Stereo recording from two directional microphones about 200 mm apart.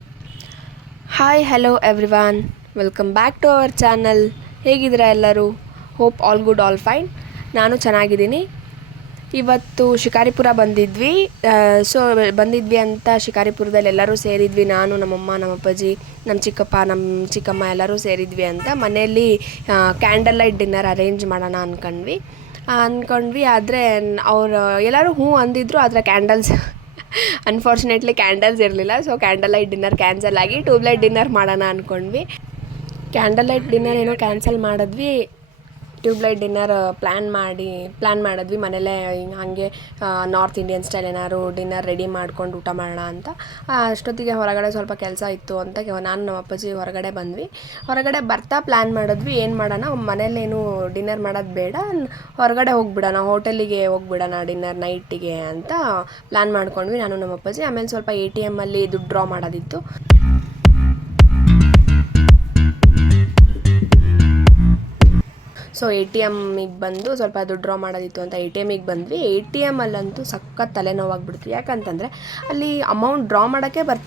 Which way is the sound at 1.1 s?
55° right (ahead or behind).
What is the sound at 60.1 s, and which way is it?
Music, centre (ahead or behind).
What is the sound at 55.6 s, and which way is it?
A woman's voice, 20° right (ahead or behind).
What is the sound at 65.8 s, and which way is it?
A woman's voice, 20° right (ahead or behind).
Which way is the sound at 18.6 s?
45° right (ahead or behind).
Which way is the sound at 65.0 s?
Centre (ahead or behind).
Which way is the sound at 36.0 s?
25° right (ahead or behind).